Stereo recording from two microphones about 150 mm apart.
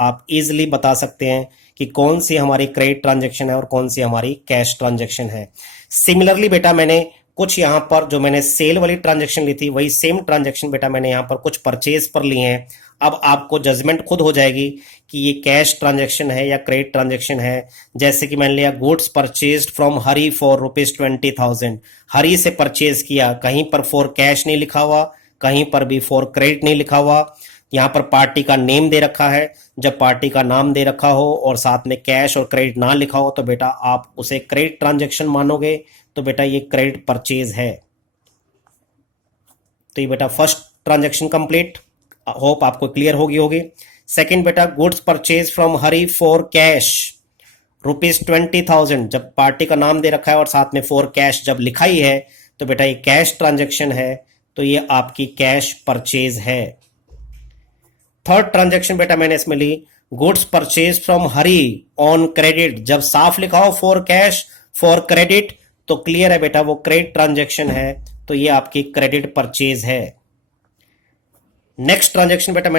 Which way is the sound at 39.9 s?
50° left (ahead or behind).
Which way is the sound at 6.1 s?
55° left (ahead or behind).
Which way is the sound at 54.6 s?
50° left (ahead or behind).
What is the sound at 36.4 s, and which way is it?
Speech, 50° left (ahead or behind).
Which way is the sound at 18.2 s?
50° left (ahead or behind).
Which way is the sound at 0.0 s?
50° left (ahead or behind).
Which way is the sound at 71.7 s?
55° left (ahead or behind).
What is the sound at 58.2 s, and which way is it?
Speech, 55° left (ahead or behind).